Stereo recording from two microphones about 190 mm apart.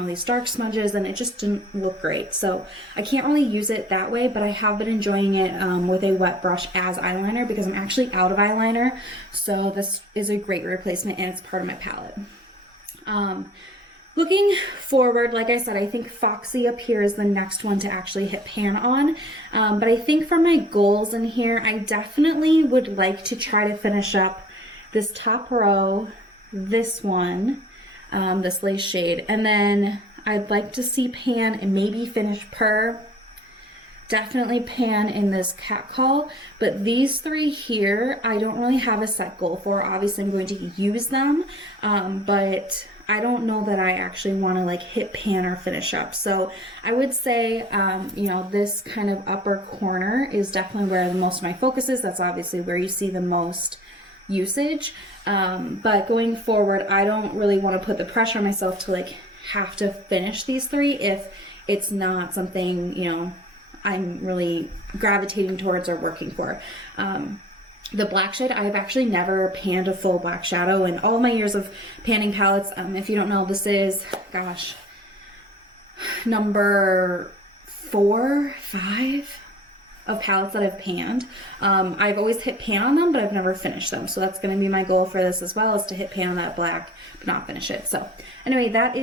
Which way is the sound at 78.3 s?
25° right (ahead or behind).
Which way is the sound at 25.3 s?
45° right (ahead or behind).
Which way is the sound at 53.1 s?
40° right (ahead or behind).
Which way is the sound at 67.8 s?
25° right (ahead or behind).